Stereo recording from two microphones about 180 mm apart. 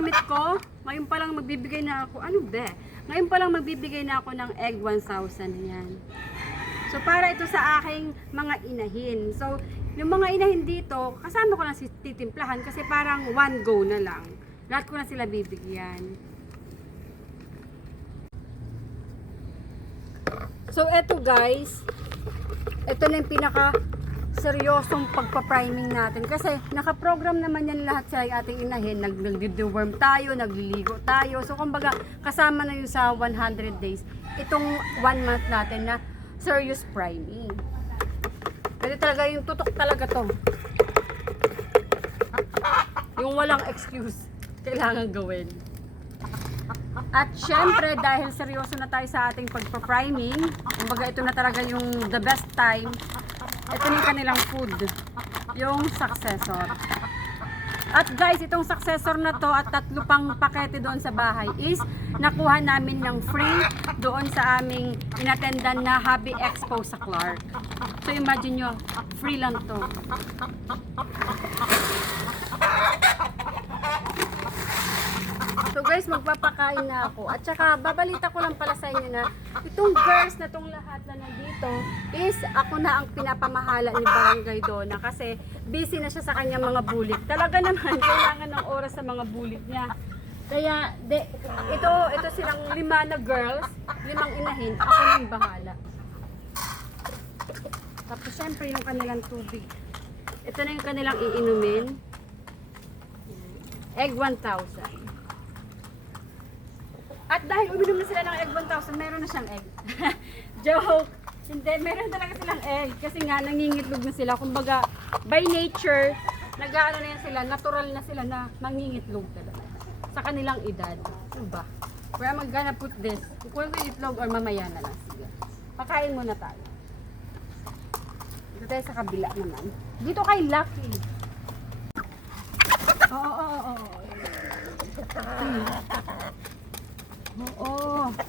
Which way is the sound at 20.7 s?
30° left (ahead or behind).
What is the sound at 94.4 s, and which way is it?
Chicken, 15° right (ahead or behind).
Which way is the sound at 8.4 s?
Centre (ahead or behind).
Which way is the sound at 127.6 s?
15° right (ahead or behind).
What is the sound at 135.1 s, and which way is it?
A woman's voice, 15° right (ahead or behind).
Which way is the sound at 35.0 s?
15° right (ahead or behind).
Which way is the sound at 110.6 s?
Centre (ahead or behind).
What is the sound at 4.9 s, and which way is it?
A woman's voice, 5° left (ahead or behind).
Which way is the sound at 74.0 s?
15° right (ahead or behind).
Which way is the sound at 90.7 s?
10° right (ahead or behind).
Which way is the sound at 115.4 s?
10° left (ahead or behind).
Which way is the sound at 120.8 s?
15° right (ahead or behind).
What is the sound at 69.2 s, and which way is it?
Speech, 5° right (ahead or behind).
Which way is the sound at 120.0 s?
10° right (ahead or behind).